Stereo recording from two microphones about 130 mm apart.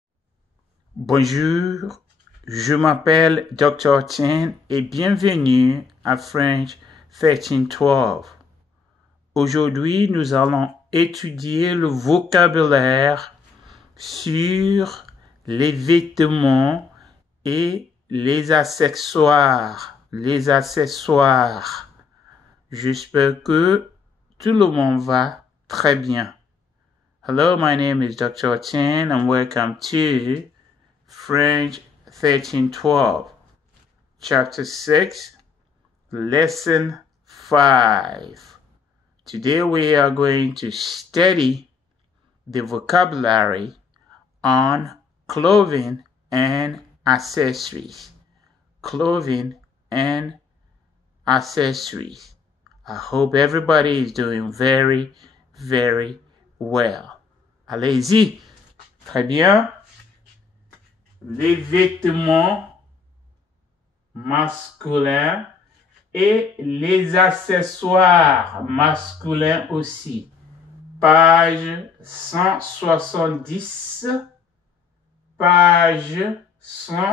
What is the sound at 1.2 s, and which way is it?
Speech, centre (ahead or behind).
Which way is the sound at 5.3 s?
Centre (ahead or behind).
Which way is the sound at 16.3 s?
Centre (ahead or behind).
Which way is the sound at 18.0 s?
35° right (ahead or behind).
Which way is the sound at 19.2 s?
15° left (ahead or behind).